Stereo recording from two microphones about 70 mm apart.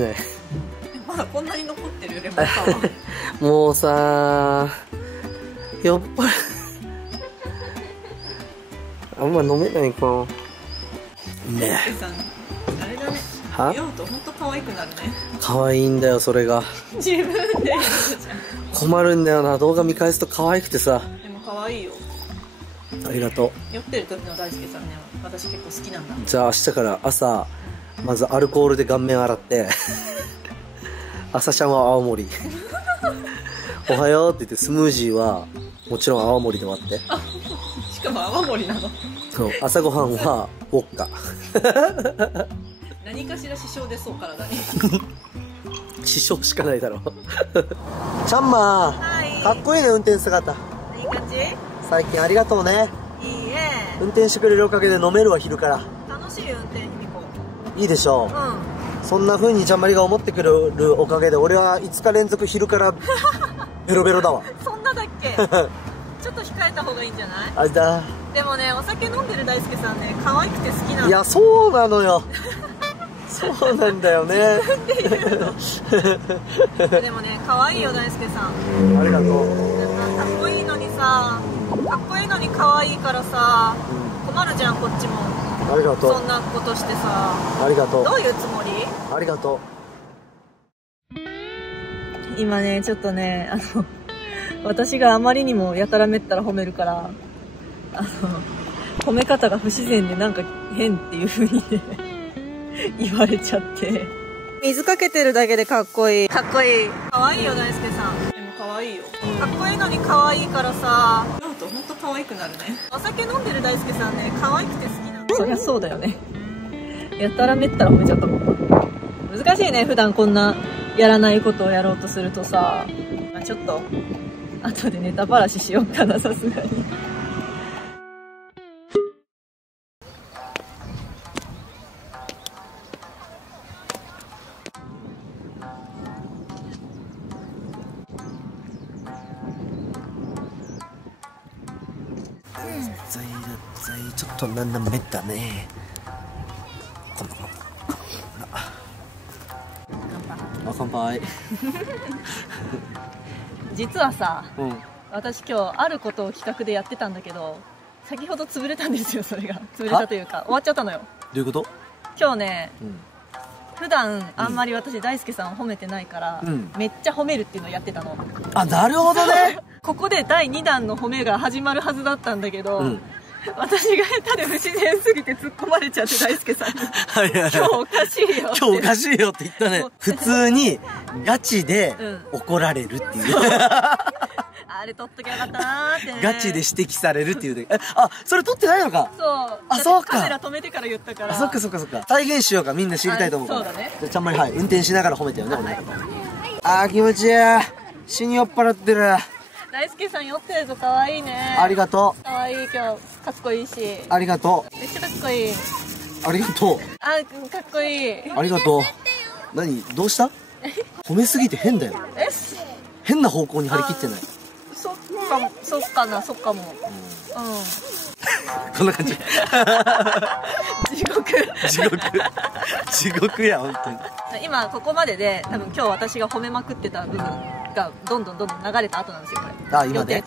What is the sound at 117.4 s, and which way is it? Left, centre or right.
Speech, centre.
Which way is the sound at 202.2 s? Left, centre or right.
Right.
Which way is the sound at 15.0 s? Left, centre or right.
Right.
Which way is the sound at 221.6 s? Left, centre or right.
Centre.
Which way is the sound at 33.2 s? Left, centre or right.
Right.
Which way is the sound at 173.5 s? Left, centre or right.
Centre.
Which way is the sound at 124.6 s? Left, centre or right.
Centre.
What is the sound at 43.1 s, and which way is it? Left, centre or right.
A woman's voice, centre.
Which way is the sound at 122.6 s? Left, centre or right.
Centre.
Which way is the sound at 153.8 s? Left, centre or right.
Centre.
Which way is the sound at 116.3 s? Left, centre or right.
Centre.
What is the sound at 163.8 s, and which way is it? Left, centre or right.
Speech, centre.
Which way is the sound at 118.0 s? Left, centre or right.
Left.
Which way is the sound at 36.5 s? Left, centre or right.
Right.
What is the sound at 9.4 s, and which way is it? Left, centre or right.
Speech, right.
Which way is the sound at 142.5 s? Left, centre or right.
Centre.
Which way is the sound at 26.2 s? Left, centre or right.
Right.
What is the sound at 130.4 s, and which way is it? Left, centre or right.
Clip-clop, centre.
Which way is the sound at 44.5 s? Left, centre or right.
Right.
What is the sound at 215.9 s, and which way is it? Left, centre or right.
Speech, centre.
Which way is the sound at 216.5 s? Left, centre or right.
Right.